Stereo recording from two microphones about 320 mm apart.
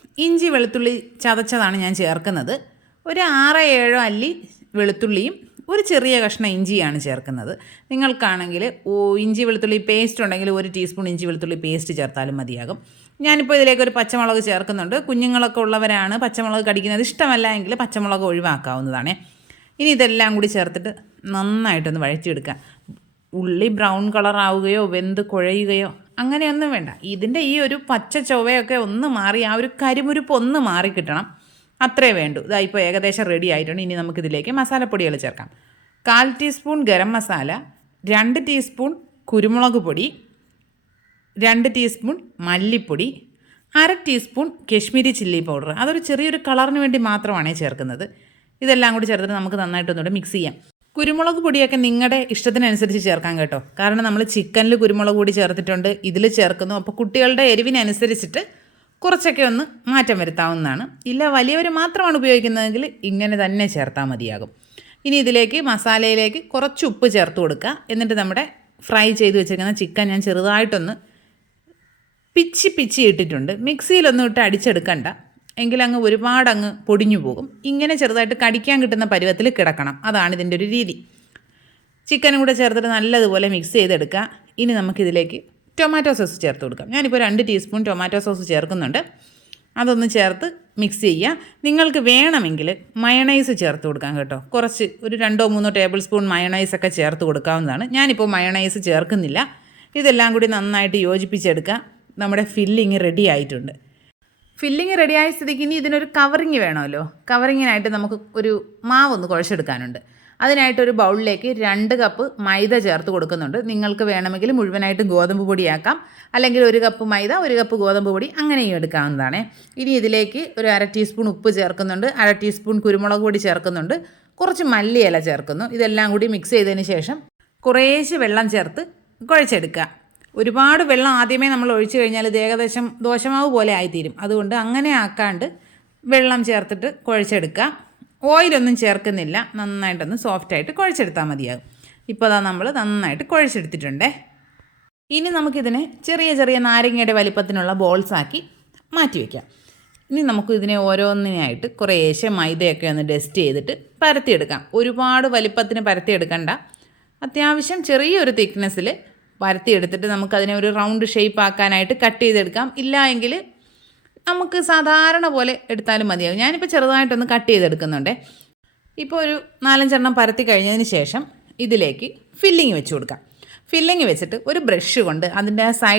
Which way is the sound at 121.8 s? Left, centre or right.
Centre.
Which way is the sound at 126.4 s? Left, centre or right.
Centre.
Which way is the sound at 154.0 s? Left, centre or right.
Centre.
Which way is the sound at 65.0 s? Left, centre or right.
Centre.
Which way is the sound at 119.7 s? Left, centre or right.
Centre.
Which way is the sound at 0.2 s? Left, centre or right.
Centre.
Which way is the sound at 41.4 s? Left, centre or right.
Centre.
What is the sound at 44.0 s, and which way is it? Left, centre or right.
A woman's voice, centre.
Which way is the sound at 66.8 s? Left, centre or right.
Centre.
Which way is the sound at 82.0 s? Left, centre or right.
Centre.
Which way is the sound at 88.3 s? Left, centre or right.
Centre.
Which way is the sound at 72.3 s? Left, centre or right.
Centre.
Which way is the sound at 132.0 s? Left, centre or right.
Centre.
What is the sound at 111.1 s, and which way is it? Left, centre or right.
Speech, centre.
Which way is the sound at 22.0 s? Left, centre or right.
Centre.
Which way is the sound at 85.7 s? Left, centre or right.
Centre.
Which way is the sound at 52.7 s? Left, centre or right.
Centre.